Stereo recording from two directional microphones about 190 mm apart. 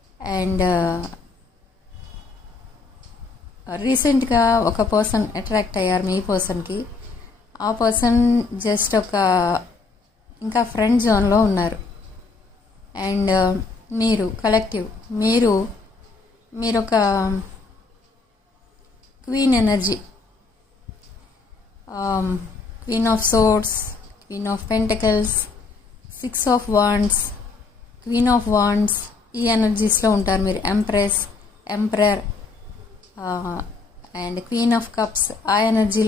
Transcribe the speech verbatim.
And రీసెంట్గా ఒక person attract అయ్యారు మీ పర్సన్కి. ఆ పర్సన్ జస్ట్ ఒక ఇంకా ఫ్రెండ్ జోన్లో ఉన్నారు. అండ్ మీరు కలెక్టివ్ మీరు మీరు ఒక queen energy, queen of swords, queen of pentacles, six of wands, queen of wands, ఈ ఎనర్జీస్లో ఉంటారు మీరు. Empress, emperor and queen of cups, ఆ ఎనర్జీలో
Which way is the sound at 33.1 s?
15° left (ahead or behind).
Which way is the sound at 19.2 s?
20° left (ahead or behind).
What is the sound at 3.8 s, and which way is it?
A woman's voice, 20° left (ahead or behind).